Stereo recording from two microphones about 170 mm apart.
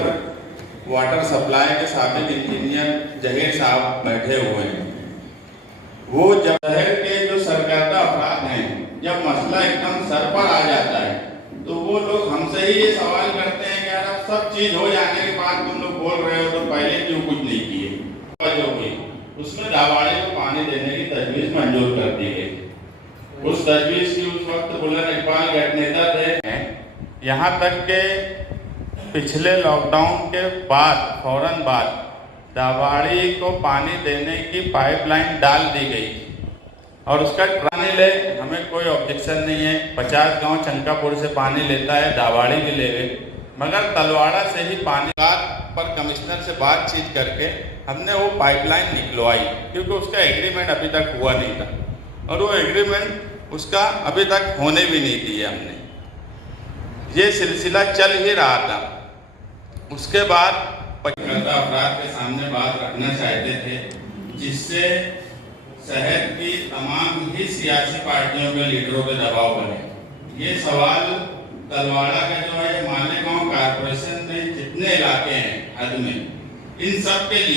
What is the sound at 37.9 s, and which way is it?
A man's voice, 10° left (ahead or behind).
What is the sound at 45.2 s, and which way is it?
A man's voice, 25° right (ahead or behind).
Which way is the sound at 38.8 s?
10° left (ahead or behind).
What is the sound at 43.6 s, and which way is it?
A man's voice, 10° left (ahead or behind).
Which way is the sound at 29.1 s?
10° right (ahead or behind).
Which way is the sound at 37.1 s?
10° right (ahead or behind).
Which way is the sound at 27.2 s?
10° right (ahead or behind).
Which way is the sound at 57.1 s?
Centre (ahead or behind).